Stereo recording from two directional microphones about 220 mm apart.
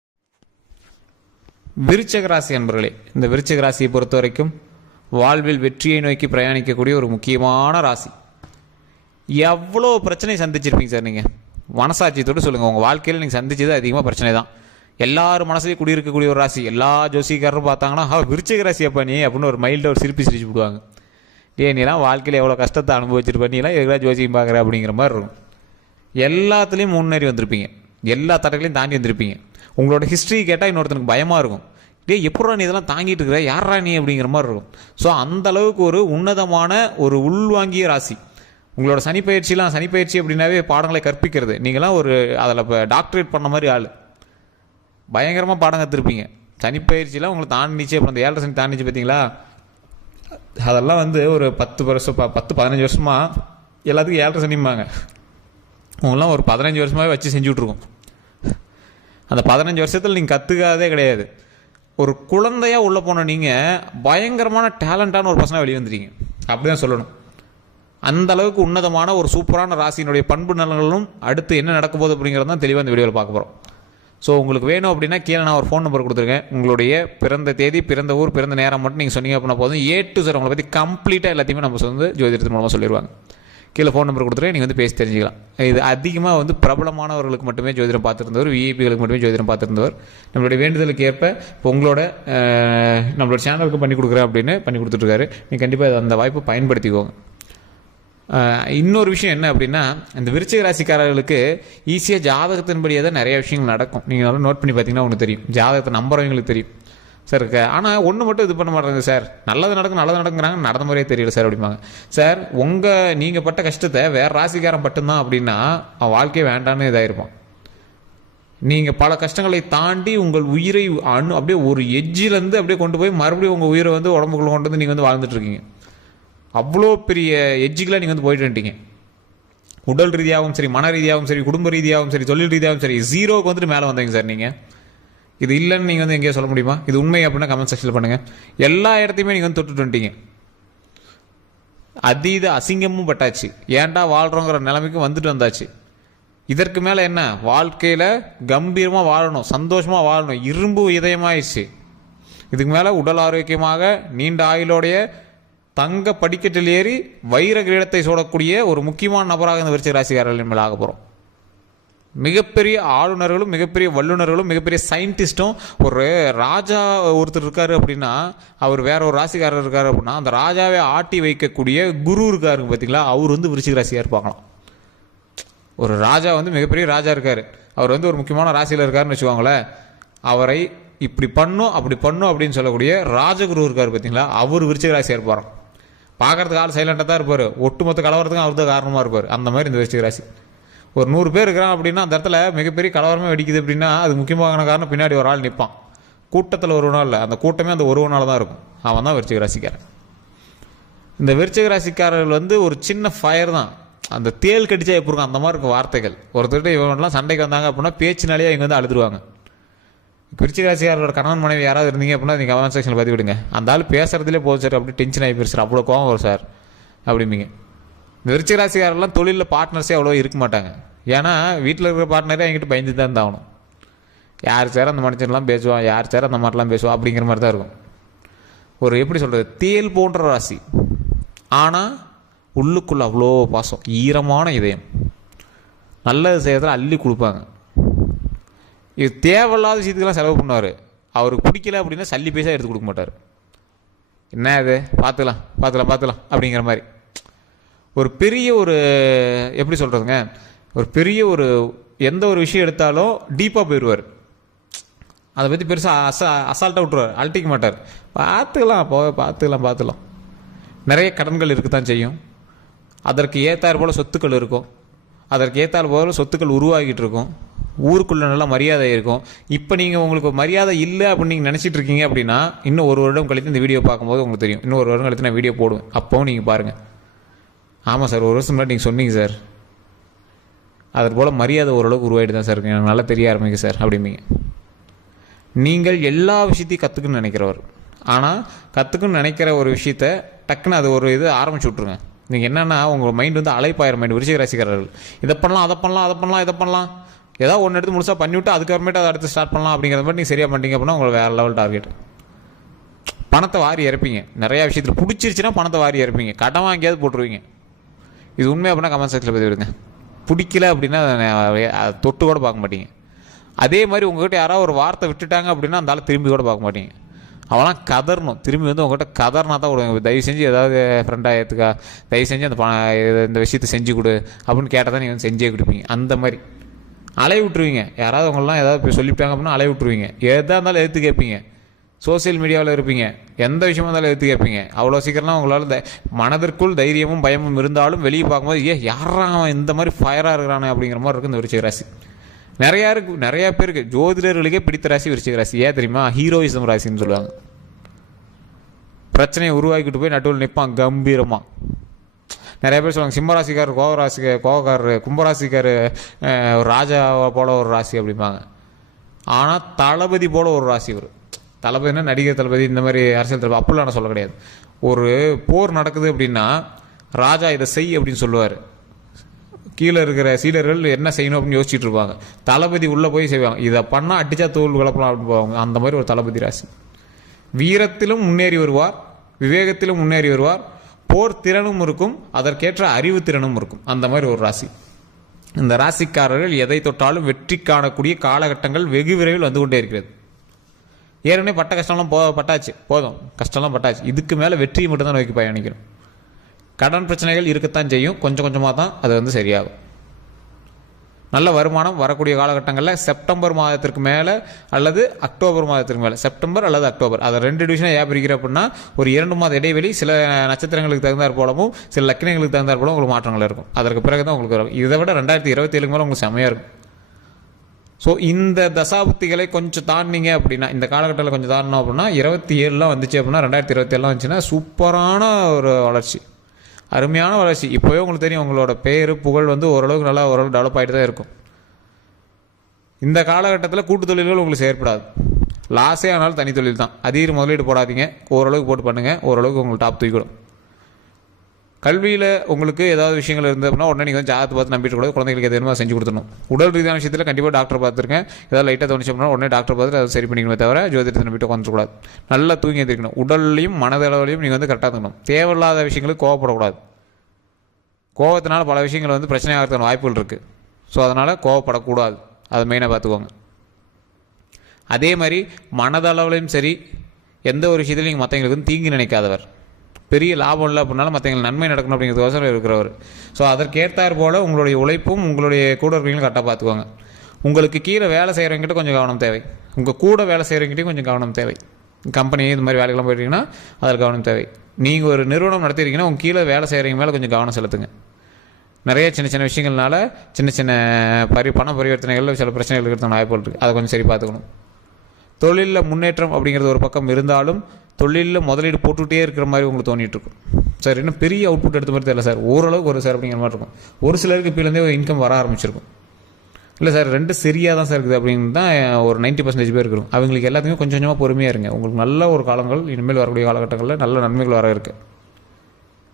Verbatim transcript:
விருச்சிக ராசி அன்பர்களே, இந்த விருச்சிக ராசியை பொறுத்த வரைக்கும் வாழ்வில் வெற்றியை நோக்கி பிரயாணிக்கக்கூடிய ஒரு முக்கியமான ராசி. எவ்வளோ பிரச்சனை சந்திச்சிருப்பீங்க சார் நீங்கள்? மனசாட்சியத்தோடு சொல்லுங்கள், உங்கள் வாழ்க்கையில் நீங்கள் சந்திச்சது அதிகமாக பிரச்சனை தான். எல்லாரும் மனசுலேயும் குடியிருக்கக்கூடிய ஒரு ராசி. எல்லா ஜோசிக்காரரும் பார்த்தாங்கன்னா ஹா விருச்சிக ராசி அப்பா நீ அப்படின்னு ஒரு மைல்டாக ஒரு சிரிப்பி சிரிச்சு விடுவாங்க. ஏ நீலாம் வாழ்க்கையில் எவ்வளோ கஷ்டத்தை அனுபவிச்சிருப்ப, நீலாம் எதுக்காக ஜோசியம் பார்க்குற அப்படிங்கிற மாதிரி இருக்கும். எல்லாத்துலேயும் முன்னேறி வந்திருப்பீங்க, எல்லா தடைகளையும் தாண்டி வந்திருப்பீங்க. உங்களோட ஹிஸ்ட்ரி கேட்டால் இன்னொருத்தனுக்கு பயமாக இருக்கும். டே எப்படா நீ இதெல்லாம் தாங்கிட்டு இருக்கிற, யாரா நீ அப்படிங்கிற மாதிரி இருக்கும். ஸோ அந்த அளவுக்கு ஒரு உன்னதமான ஒரு உள்வாங்கிய ராசி. உங்களோட சனிப்பயிற்சிலாம், சனிப்பயிற்சி அப்படின்னாவே பாடங்களை கற்பிக்கிறது. நீங்களாம் ஒரு அதில் இப்போ டாக்டரேட் பண்ண மாதிரி ஆள், பயங்கரமாக பாடம் கற்றுருப்பீங்க. சனிப்பயிற்சிலாம் உங்களுக்கு தாண்டிச்சு, அப்புறம் அந்த ஏழரை சனி தாண்டிச்சு பார்த்தீங்களா, அதெல்லாம் வந்து ஒரு பத்து வருஷம் பத்து பதினஞ்சு வருஷமாக எல்லாத்துக்கும் ஏழரை சனிம்பாங்க. உங்களாம் ஒரு பதினஞ்சு வருஷமாகவே வச்சு செஞ்சுட்ருக்கோம். அந்த பதினஞ்சு வருஷத்தில் நீங்கள் கற்றுக்காதே கிடையாது. ஒரு குழந்தையாக உள்ளே போன நீங்கள் பயங்கரமான டேலண்டான ஒரு பர்சனாக வெளியே வந்துட்டீங்க, அப்படி தான் சொல்லணும். அந்த அளவுக்கு உன்னதமான ஒரு சூப்பரான ராசியினுடைய பண்பு நலன்களும் அடுத்து என்ன நடக்க போகுது அப்படிங்கிறது தான் தெளிவாக இந்த வீடியோவில் பார்க்க போகிறோம். ஸோ உங்களுக்கு வேணும் அப்படின்னா கீழே நான் ஒரு ஃபோன் நம்பர் கொடுத்துருக்கேன். உங்களுடைய பிறந்த தேதி, பிறந்த ஊர், பிறந்த நேரம் மட்டும் நீங்கள் சொன்னீங்க அப்படின்னா போதும், ஏ டு சார் உங்களை பற்றி கம்ப்ளீட்டாக எல்லாத்தையுமே நம்ம வந்து ஜோதிடத்தின் மூலமாக சொல்லிடுவாங்க. கீழே ஃபோன் நம்பர் கொடுத்துருக்கேன், நீங்கள் வந்து பேசி தெரிஞ்சுக்கலாம். இது அதிகமாக வந்து பிரபலமானவர்களுக்கு மட்டுமே ஜோதிடம் பார்த்துருந்தவர், விஐபிகளுக்கு மட்டுமே ஜோதிடம் பார்த்துருந்தவர். நம்மளுடைய வேண்டுதலுக்கு ஏற்ப இப்போ உங்களோட நம்மளோட சேனலுக்கு பண்ணி கொடுக்குறேன் அப்படின்னு பண்ணி கொடுத்துட்ருக்காரு. நீங்கள் கண்டிப்பாக அந்த வாய்ப்பை பயன்படுத்திக்கோங்க. இன்னொரு விஷயம் என்ன அப்படின்னா, இந்த விருச்சிக ராசிக்காரர்களுக்கு ஈஸியாக ஜாதகத்தின்படியே தான் நிறைய விஷயங்கள் நடக்கும். நீங்கள் நல்லா நோட் பண்ணி பார்த்தீங்கன்னா உங்களுக்கு தெரியும், ஜாதகத்தை நம்புறவங்களுக்கு தெரியும் சார். ஆனால் ஒன்று மட்டும் இது பண்ண மாட்டேங்க சார், நல்லது நடக்கும் நல்லது நடக்குறாங்க, நடந்த முறையே தெரியல சார் அப்படிம்பாங்க. சார் உங்கள் நீங்கள் பட்ட கஷ்டத்தை வேறு ராசிக்காரன் பட்டுந்தான் அப்படின்னா அவன் வாழ்க்கையே வேண்டான்னு இதாயிருப்பான். நீங்கள் பல கஷ்டங்களை தாண்டி உங்கள் உயிரை அணு அப்படியே ஒரு எஜ்ஜிலேருந்து அப்படியே கொண்டு போய் மறுபடியும் உங்கள் உயிரை வந்து உடம்புக்குள்ள கொண்டு வந்து நீங்கள் வந்து வாழ்ந்துட்டுருக்கீங்க. அவ்வளோ பெரிய எஜ்ஜிக்கெலாம் நீங்கள் வந்து போயிட்டு வந்துட்டீங்க. உடல் ரீதியாகவும் சரி, மன ரீதியாகவும் சரி, குடும்ப ரீதியாகவும் சரி, தொழில் ரீதியாகவும் சரி, ஜீரோவுக்கு வந்துட்டு மேலே வந்தீங்க சார் நீங்கள். இது இல்லைன்னு நீங்கள் வந்து எங்கேயோ சொல்ல முடியுமா? இது உண்மை அப்படின்னா கமெண்ட் செக்ஷனில் பண்ணுங்கள். எல்லா இடத்தையுமே நீங்கள் வந்து தொட்டுட்டு வந்துட்டீங்க. அதீத அசிங்கமும் பட்டாச்சு, ஏன்டா வாழ்கிறோங்கிற நிலைமைக்கு வந்துட்டு வந்தாச்சு. இதற்கு மேலே என்ன, வாழ்க்கையில் கம்பீரமாக வாழணும், சந்தோஷமாக வாழணும், இரும்பு இதயமாயிடுச்சு. இதுக்கு மேலே உடல் ஆரோக்கியமாக நீண்ட ஆயுளோடைய தங்க படிக்கட்டில் ஏறி வைர கிரீடத்தை சூடக்கூடிய ஒரு முக்கியமான நபராக இந்த விருச்சிக ராசிக்காரர்கள் மேலே ஆக போகிறோம். மிகப்பெரிய ஆளுநர்களும், மிகப்பெரிய வல்லுநர்களும், மிகப்பெரிய சயின்டிஸ்ட்டும். ஒரு ராஜா ஒருத்தர் இருக்காரு அப்படின்னா, அவர் வேற ஒரு ராசிக்காரர் இருக்காரு அப்படின்னா, அந்த ராஜாவை ஆட்டி வைக்கக்கூடிய குரு இருக்காரு பார்த்தீங்களா, அவர் வந்து விருச்சிக ராசியாக இருப்பாங்களாம். ஒரு ராஜா வந்து மிகப்பெரிய ராஜா இருக்காரு, அவர் வந்து ஒரு முக்கியமான ராசியில் இருக்காருன்னு வச்சுக்கோங்களேன். அவரை இப்படி பண்ணும் அப்படி பண்ணும் அப்படின்னு சொல்லக்கூடிய ராஜகுரு இருக்காரு பார்த்தீங்களா, அவர் விருச்சிக ராசியாக இருப்பாராம். பார்க்கறதுக்கு ஆள் சைலண்டாக தான் இருப்பார், ஒட்டுமொத்த கலவரத்துக்கும் அவர் தான் காரணமாக இருப்பார். அந்த மாதிரி இந்த விருச்சிக ராசி. ஒரு நூறு பேர் இருக்கிறான் அப்படின்னா அந்த இடத்துல மிகப்பெரிய கலவரமே வெடிக்குது அப்படின்னா அது முக்கியமான காரணம் பின்னாடி ஒரு ஆள் நிற்பான். கூட்டத்தில் ஒரு நாள் இல்லை, அந்த கூட்டமே அந்த ஒரு நாள் தான் இருக்கும். அவன் தான் விருச்சிக ராசிக்காரன். இந்த விருச்சிக ராசிக்காரர்கள் வந்து ஒரு சின்ன ஃபயர் தான். அந்த தேல் கடிச்சா எப்படி இருக்கும் அந்த மாதிரி இருக்கும் வார்த்தைகள். ஒருத்தர்கிட்ட இவங்கெல்லாம் சண்டைக்கு வந்தாங்க அப்படின்னா பேச்சினாலேயே இங்கே வந்து அழுதுருவாங்க. விருச்சிக ராசிக்காரரோட கணவன் மனைவி யாராவது இருந்தீங்க அப்படின்னா நீங்கள் கமெண்ட் செக்ஷனில் பார்த்து விடுங்க. அந்த ஆள் பேசுறதுலேயே போகுது சார், அப்படி டென்ஷன் ஆகி போயிரு சார், அவ்வளோ கோவம் வரும் சார் அப்படிம்பிங்க. விருச்சிக ராசிக்காரெல்லாம் தொழிலில் பார்ட்னர்ஸே அவ்வளோ இருக்க மாட்டாங்க. ஏன்னா வீட்டில் இருக்கிற பார்ட்னரே என்கிட்ட பயந்து தான் இருந்தாகணும். யார் சார் அந்த மனுஷன்லாம் பேசுவான், யார் சார் அந்த மாதிரிலாம் பேசுவான் அப்படிங்கிற மாதிரி தான் இருக்கும். ஒரு எப்படி சொல்கிறது, தேல் போன்ற ராசி, ஆனால் உள்ளுக்குள்ளே அவ்வளோ பாசம், ஈரமான இதயம், நல்லது செய்யறதுல அள்ளி கொடுப்பாங்க. இது தேவையில்லாத விஷயத்துக்கெல்லாம் செலவு பண்ணுவார். அவருக்கு பிடிக்கல அப்படின்னா சல்லி பைசா எடுத்து கொடுக்க மாட்டார். என்ன இது பார்த்துக்கலாம் பார்த்துக்கலாம் பார்த்துக்கலாம் அப்படிங்கிற மாதிரி. ஒரு பெரிய ஒரு எப்படி சொல்கிறதுங்க, ஒரு பெரிய ஒரு எந்த ஒரு விஷயம் எடுத்தாலும் டீப்பாக போயிடுவார். அதை பற்றி பெருசாக அச அசால்ட்டாக விட்டுருவார், அழட்டிக்க மாட்டார். பார்த்துக்கலாம் போக பார்த்துக்கலாம் பார்த்துக்கலாம். நிறைய கடன்கள் இருக்க தான் செய்யும், அதற்கு ஏற்றாறு போல் சொத்துக்கள் இருக்கும், அதற்கு ஏற்றாறு போல் சொத்துக்கள் உருவாகிட்டு இருக்கும், ஊருக்குள்ளே நல்லா மரியாதை இருக்கும். இப்போ நீங்கள் உங்களுக்கு மரியாதை இல்லை அப்படின்னு நீங்கள் நினச்சிட்டு இருக்கீங்க அப்படின்னா இன்னும் ஒரு வருடம் கழித்து இந்த வீடியோ பார்க்கும்போது உங்களுக்கு தெரியும். இன்னும் ஒரு வருடம் கழித்து நான் வீடியோ போடுவேன், அப்போவும் நீங்கள் பாருங்கள். ஆமாம் சார், ஒரு வருஷம் முன்னாடி நீங்கள் சொன்னீங்க சார். அது போல் மரியாதை ஓரளவுக்கு உருவாயிட்டு தான் சார் இருக்கு, எனக்கு நல்லா தெரிய ஆரம்பிங்க சார் அப்படிம்பிங்க. நீங்கள் எல்லா விஷயத்தையும் கற்றுக்குன்னு நினைக்கிறவர், ஆனால் கற்றுக்குன்னு நினைக்கிற ஒரு விஷயத்த டக்குன்னு அது ஒரு இது ஆரம்பிச்சு விட்ருங்க. நீங்கள் என்னென்னா உங்கள் மைண்ட் வந்து அலைப்பாயிரம் மைண்ட். விருச்சிக ராசிக்காரர்கள் இதை பண்ணலாம் அதை பண்ணலாம் அதை பண்ணலாம் இதை பண்ணலாம் ஏதாவது ஒன்று எடுத்து முழுசாக பண்ணிவிட்டு அதுக்கப்புறமேட்டு அதை அடுத்து ஸ்டார்ட் பண்ணலாம் அப்படிங்கிறத மட்டும் நீங்கள் சரியாக பண்ணிட்டீங்க அப்படின்னா உங்களுக்கு வேறு லெவல் டார்கெட். பணத்தை வாரி இறப்பீங்க, நிறையா விஷயத்தில் பிடிச்சிருச்சுன்னா பணத்தை வாரி இறப்பீங்க, கடன் வாங்கியாவது போட்டுருவீங்க. இது உண்மை அப்படின்னா கமெண்ட் செக்ஷனில் பதிவு விடுங்க. பிடிக்கல அப்படின்னா அதை தொட்டு கூட பார்க்க மாட்டீங்க. அதே மாதிரி உங்கள்கிட்ட யாராவது ஒரு வார்த்தை விட்டுட்டாங்க அப்படின்னா அந்த ஆள் திரும்பி கூட பார்க்க மாட்டீங்க. அவெல்லாம் கதறணும், திரும்பி வந்து உங்கள்கிட்ட கதறினா தான் விடுவாங்க. தயவு செஞ்சு ஏதாவது ஃப்ரெண்டாக ஏற்றுக்கா, தயவு செஞ்சு அந்த பணம் இந்த விஷயத்தை செஞ்சு கொடு அப்படின்னு கேட்டால் தான் நீங்கள் வந்து செஞ்சே கொடுப்பீங்க. அந்த மாதிரி அலைய விட்டுருவீங்க. யாராவது அவங்களாம் ஏதாவது சொல்லிவிட்டாங்க அப்படின்னா அலைய விட்டுருவீங்க. எதாக இருந்தாலும் எடுத்து கேட்பீங்க. சோசியல் மீடியாவில் இருப்பீங்க, எந்த விஷயமா இருந்தாலும் எடுத்து கேட்பீங்க. அவ்வளோ சீக்கிரம்லாம் உங்களால் த மனதிற்குள் தைரியமும் பயமும் இருந்தாலும் வெளியே பார்க்கும்போது ஏ யாரா அவன் இந்த மாதிரி ஃபயராக இருக்கிறானே அப்படிங்கிற மாதிரி இருக்குது இந்த விருச்சிக ராசி. நிறையா இருக்கு, நிறையா பேருக்கு ஜோதிடர்களுக்கே பிடித்த ராசி விருச்சிக ராசி. ஏன் தெரியுமா? ஹீரோயிசம் ராசின்னு சொல்லுவாங்க. பிரச்சனையை உருவாக்கிட்டு போய் நடுவில் நிற்பான் கம்பீரமாக. நிறைய பேர் சொல்லுவாங்க சிம்மராசிக்காரர் கோவராசிக்கார் கோவக்காரர் கும்பராசிக்கார் ராஜா போல ஒரு ராசி அப்படிம்பாங்க. ஆனால் தளபதி போல ஒரு ராசி இவர். தளபதினா நடிகர் தளபதி இந்த மாதிரி அரசியல் தளபதி அப்படிலாம் நான் சொல்ல கிடையாது. ஒரு போர் நடக்குது அப்படின்னா ராஜா இதை செய் அப்படின்னு சொல்லுவார். கீழே இருக்கிற சீடர்கள் என்ன செய்யணும் அப்படின்னு யோசிச்சுட்டு இருப்பாங்க. தளபதி உள்ளே போய் செய்வாங்க, இதை பண்ணால் அடித்தா தோல் கலப்பலாம் அப்படின்னு போவாங்க. அந்த மாதிரி ஒரு தளபதி ராசி. வீரத்திலும் முன்னேறி வருவார், விவேகத்திலும் முன்னேறி வருவார், போர் திறனும் இருக்கும், அதற்கேற்ற அறிவு திறனும் இருக்கும். அந்த மாதிரி ஒரு ராசி. இந்த ராசிக்காரர்கள் எதை தொட்டாலும் வெற்றி காணக்கூடிய காலகட்டங்கள் வெகு விரைவில் வந்து கொண்டே இருக்கிறது. ஏற்கனவே பட்ட கஷ்டம்லாம் போ பட்டாச்சு போதும் கஷ்டம்லாம் பட்டாச்சு. இதுக்கு மேலே வெற்றியை மட்டும்தான் நோக்கி பயணிக்கணும். கடன் பிரச்சனைகள் இருக்கத்தான் செய்யும், கொஞ்சம் கொஞ்சமாக தான் அது வந்து சரியாகும். நல்ல வருமானம் வரக்கூடிய காலகட்டங்களில் செப்டம்பர் மாதத்திற்கு மேலே அல்லது அக்டோபர் மாதத்திற்கு மேலே, செப்டம்பர் அல்லது அக்டோபர், அதை ரெண்டு டிவிஷனாக ஏன் பிரிக்கிற அப்படின்னா ஒரு இரண்டு மாத இடைவெளி சில நட்சத்திரங்களுக்கு தகுந்தாற் போலவும் சில லக்கினங்களுக்கு தகுந்தாற் போலவும் உங்களுக்கு மாற்றங்கள் இருக்கும். அதற்கு பிறகு தான் உங்களுக்கு வரும். இதை விட ரெண்டாயிரத்தி இருபத்தி ஏழுக்கு மேலே உங்களுக்கு செம்மையாக இருக்கும். ஸோ இந்த தசாபுத்திகளை கொஞ்சம் தாண்டிங்க அப்படின்னா, இந்த காலகட்டத்தில் கொஞ்சம் தாண்டணும் அப்படின்னா இருபத்தி ஏழுலாம் வந்துச்சு அப்படின்னா ரெண்டாயிரத்தி இருபத்தி ஏழுலாம் வந்துச்சுன்னா சூப்பரான ஒரு வளர்ச்சி, அருமையான வளர்ச்சி. இப்போவே உங்களுக்கு தெரியும் உங்களோட பேர் புகழ் வந்து ஓரளவுக்கு நல்லா ஓரளவு டெவலப் ஆகிட்டு தான் இருக்கும். இந்த காலகட்டத்தில் கூட்டு தொழில்கள் உங்களுக்கு செயற்படாது. லாஸே ஆனாலும் தனி தொழில் தான். அதிக முதலீடு போடாதீங்க, ஓரளவுக்கு போட்டு பண்ணுங்கள், ஓரளவுக்கு உங்களுக்கு டாப் தூக்கிடும். கல்வியில் உங்களுக்கு ஏதாவது விஷயங்கள் இருந்து அப்படின்னா உடனே நீங்கள் வந்து ஜாதகத்தை பார்த்து நம்பிட்டு கூட குழந்தைங்களுக்கு எதுவுமே செஞ்சு கொடுத்துடணும். உடல் ரீதியான விஷயத்தில் கண்டிப்பாக டாக்டர் பார்த்துருக்கேன், ஏதாவது லைட்டாக தோணுச்சு அப்படின்னா உடனே டாக்டர் பார்த்துட்டு அதை சரி பண்ணிக்கணுமே தவிர ஜோதிடத்தை நம்பிட்டு உட்காந்துக்கூடாது. நல்லா தூங்கி எழுந்திருக்கணும். உடல்லையும் மனதளவுலையும் நீங்கள் வந்து கரெக்டாக இருக்கணும். தேவையில்லாத விஷயங்களுக்கு கோவப்படக்கூடாது. கோவத்தினால பல விஷயங்கள் வந்து பிரச்சனை ஆகிறதுக்கான வாய்ப்புகள் இருக்குது. ஸோ அதனால் கோவப்படக்கூடாது, அதை மெயினாக பார்த்துக்கோங்க. அதே மாதிரி மனதளவுலையும் சரி, எந்த ஒரு விஷயத்துலையும் நீங்கள் மற்றவங்களுக்கு வந்து தீங்கி நினைக்காதவர், பெரிய லாபம் இல்லை அப்படின்னாலும் மற்றவங்களுக்கு நன்மை நடக்கணும் அப்படிங்கிறதுக்கோசரம் இருக்கிறவர். ஸோ அதற்கேற்றார் போல் உங்களுடைய உழைப்பும் உங்களுடைய கூட இருக்கிறவங்களும் கரெக்டாக பார்த்துக்கோங்க. உங்களுக்கு கீழே வேலை செய்கிறவங்ககிட்ட கொஞ்சம் கவனம் தேவை, உங்கள் கூட வேலை செய்கிறவங்ககிட்டையும் கொஞ்சம் கவனம் தேவை. கம்பெனி இது மாதிரி வேலைக்கெல்லாம் போயிட்டீங்கன்னா அதில் கவனம் தேவை. நீங்கள் ஒரு நிறுவனம் நடத்திருக்கீங்கன்னா உங்கள் கீழே வேலை செய்கிறவங்க மேலே கொஞ்சம் கவனம் செலுத்துங்க. நிறைய சின்ன சின்ன விஷயங்கள்னால சின்ன சின்ன பரி பண பரிவர்த்தனைகளில் சில பிரச்சனைகள் இருக்கிறது வாய்ப்புகள் இருக்குது. அதை கொஞ்சம் சரி பார்த்துக்கணும். தொழிலில் முன்னேற்றம் அப்படிங்கிறது ஒரு பக்கம் இருந்தாலும் தொழிலில் முதலீடு போட்டுகிட்டே இருக்கிற மாதிரி உங்களுக்கு தோணிட்டு இருக்கும். சார் இன்னும் பெரிய அவுட்புட் எடுத்த மாதிரி தெரியல சார், ஓரளவுக்கு ஒரு சார் அப்படிங்கிற மாதிரி இருக்கும். ஒரு சிலருக்கு இப்போலேருந்தே ஒரு இன்கம் வர ஆரம்பிச்சிருக்கும். இல்லை சார் ரெண்டு சரியாக தான் சார் இருக்குது அப்படின்னு தான் ஒரு நைன்ட்டி பர்சன்டேஜ் பேர் இருக்கும். அவங்களுக்கு எல்லாத்துக்குமே கொஞ்சம் கொஞ்சமாக பொறுமையாக இருங்க. உங்களுக்கு நல்ல ஒரு காலங்கள் இனிமேல் வரக்கூடிய காலகட்டங்களில் நல்ல நன்மைகள் வர இருக்குது.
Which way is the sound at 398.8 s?
50° right (ahead or behind).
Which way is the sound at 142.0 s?
50° right (ahead or behind).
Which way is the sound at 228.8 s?
50° right (ahead or behind).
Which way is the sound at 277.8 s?
50° right (ahead or behind).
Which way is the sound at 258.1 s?
50° right (ahead or behind).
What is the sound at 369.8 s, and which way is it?
A man's voice, 50° right (ahead or behind).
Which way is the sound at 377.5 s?
50° right (ahead or behind).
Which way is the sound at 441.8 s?
55° right (ahead or behind).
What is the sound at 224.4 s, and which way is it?
A man's voice, 55° right (ahead or behind).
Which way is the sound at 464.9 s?
50° right (ahead or behind).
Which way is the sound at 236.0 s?
55° right (ahead or behind).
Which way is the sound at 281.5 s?
50° right (ahead or behind).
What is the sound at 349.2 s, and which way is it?
A man's voice, 50° right (ahead or behind).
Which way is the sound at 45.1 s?
50° right (ahead or behind).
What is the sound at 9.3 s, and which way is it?
A man's voice, 50° right (ahead or behind).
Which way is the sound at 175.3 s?
50° right (ahead or behind).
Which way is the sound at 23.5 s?
50° right (ahead or behind).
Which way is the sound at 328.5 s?
45° right (ahead or behind).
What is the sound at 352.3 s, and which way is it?
A man's voice, 50° right (ahead or behind).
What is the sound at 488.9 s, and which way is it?
Speech, 50° right (ahead or behind).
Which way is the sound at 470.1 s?
55° right (ahead or behind).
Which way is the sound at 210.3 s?
50° right (ahead or behind).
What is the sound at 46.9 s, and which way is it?
A man's voice, 50° right (ahead or behind).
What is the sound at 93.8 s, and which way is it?
A man's voice, 50° right (ahead or behind).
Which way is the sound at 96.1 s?
55° right (ahead or behind).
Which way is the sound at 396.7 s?
50° right (ahead or behind).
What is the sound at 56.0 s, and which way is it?
A man's voice, 50° right (ahead or behind).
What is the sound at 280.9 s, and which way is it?
A man's voice, 50° right (ahead or behind).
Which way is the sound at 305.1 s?
55° right (ahead or behind).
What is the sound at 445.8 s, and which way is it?
Speech, 55° right (ahead or behind).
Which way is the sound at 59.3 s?
50° right (ahead or behind).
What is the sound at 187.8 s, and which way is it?
Speech, 55° right (ahead or behind).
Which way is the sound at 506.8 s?
50° right (ahead or behind).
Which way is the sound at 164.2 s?
55° right (ahead or behind).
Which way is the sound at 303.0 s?
50° right (ahead or behind).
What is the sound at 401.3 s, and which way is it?
A man's voice, 50° right (ahead or behind).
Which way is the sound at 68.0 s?
50° right (ahead or behind).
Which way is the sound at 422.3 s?
50° right (ahead or behind).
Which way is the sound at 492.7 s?
50° right (ahead or behind).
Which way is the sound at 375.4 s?
50° right (ahead or behind).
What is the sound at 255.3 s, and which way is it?
A man's voice, 50° right (ahead or behind).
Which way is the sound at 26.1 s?
45° right (ahead or behind).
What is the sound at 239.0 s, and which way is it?
A man's voice, 50° right (ahead or behind).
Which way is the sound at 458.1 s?
55° right (ahead or behind).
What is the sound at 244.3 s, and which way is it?
A man's voice, 50° right (ahead or behind).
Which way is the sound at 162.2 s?
55° right (ahead or behind).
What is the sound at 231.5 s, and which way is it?
A man's voice, 50° right (ahead or behind).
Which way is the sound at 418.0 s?
55° right (ahead or behind).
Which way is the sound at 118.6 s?
50° right (ahead or behind).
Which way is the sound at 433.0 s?
50° right (ahead or behind).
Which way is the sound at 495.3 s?
50° right (ahead or behind).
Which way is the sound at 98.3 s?
50° right (ahead or behind).